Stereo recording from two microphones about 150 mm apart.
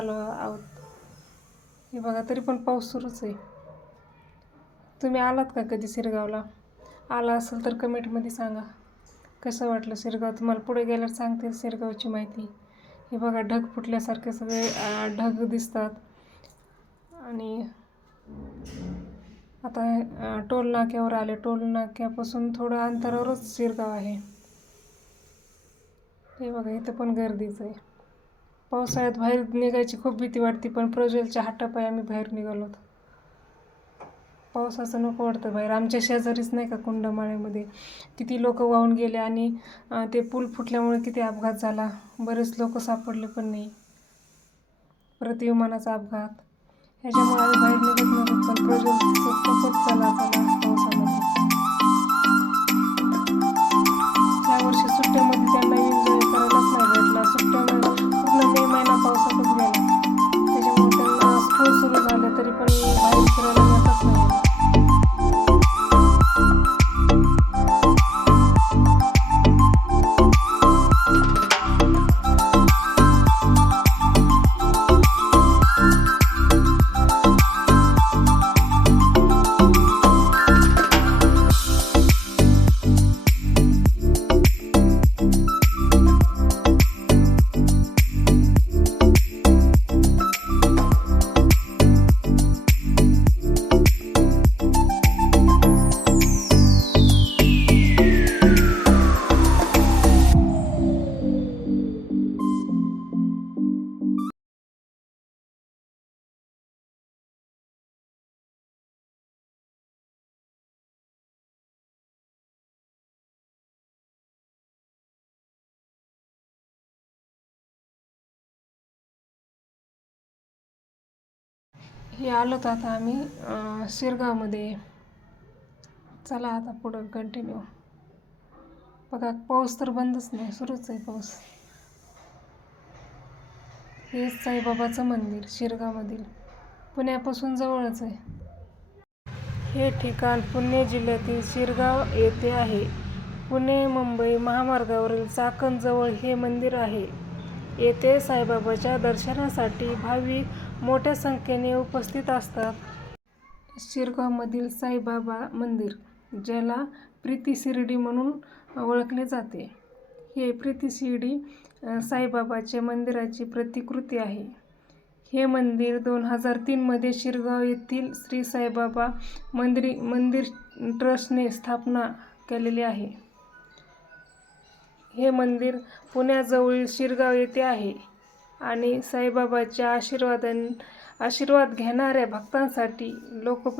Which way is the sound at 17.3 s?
5° left (ahead or behind).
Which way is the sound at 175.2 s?
10° left (ahead or behind).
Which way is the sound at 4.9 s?
5° left (ahead or behind).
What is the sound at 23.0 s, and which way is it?
A woman's voice, centre (ahead or behind).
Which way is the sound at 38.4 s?
5° left (ahead or behind).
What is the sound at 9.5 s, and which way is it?
A woman's voice, centre (ahead or behind).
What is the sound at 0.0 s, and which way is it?
A woman's voice, 5° left (ahead or behind).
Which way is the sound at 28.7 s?
5° right (ahead or behind).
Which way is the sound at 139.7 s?
15° left (ahead or behind).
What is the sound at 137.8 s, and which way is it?
Speech, centre (ahead or behind).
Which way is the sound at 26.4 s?
5° left (ahead or behind).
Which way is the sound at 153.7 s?
5° left (ahead or behind).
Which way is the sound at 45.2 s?
5° left (ahead or behind).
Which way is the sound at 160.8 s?
10° left (ahead or behind).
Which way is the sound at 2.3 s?
5° left (ahead or behind).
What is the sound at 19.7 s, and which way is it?
A woman's voice, 5° left (ahead or behind).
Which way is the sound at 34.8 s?
5° right (ahead or behind).